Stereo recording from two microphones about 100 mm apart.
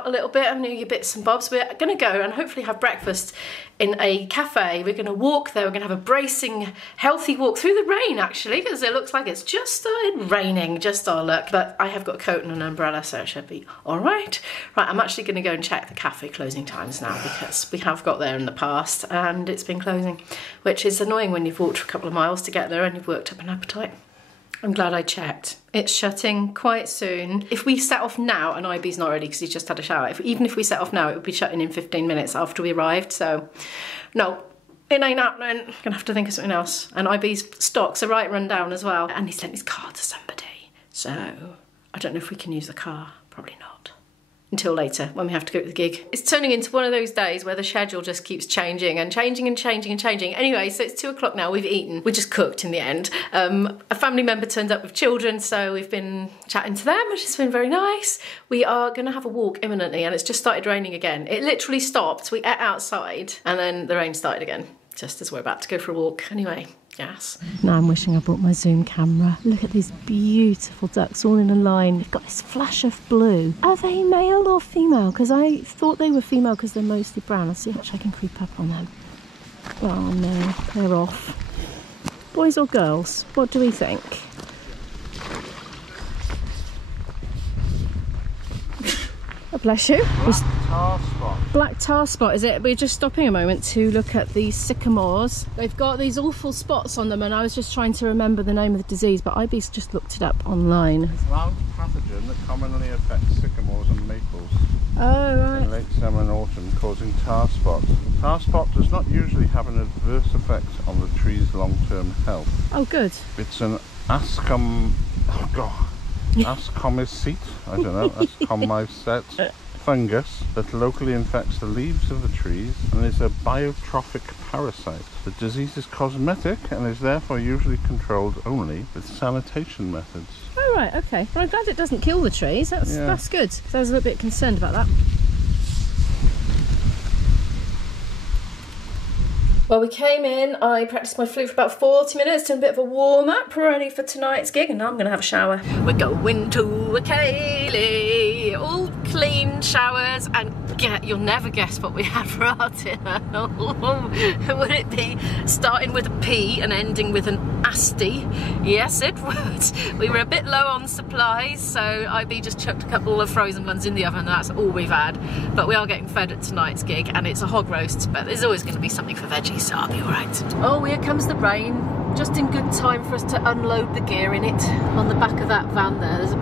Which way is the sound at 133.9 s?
35° left (ahead or behind).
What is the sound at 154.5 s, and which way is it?
Speech, 10° right (ahead or behind).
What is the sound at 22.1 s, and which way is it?
A woman's voice, 5° right (ahead or behind).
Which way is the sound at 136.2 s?
Centre (ahead or behind).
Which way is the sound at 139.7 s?
5° right (ahead or behind).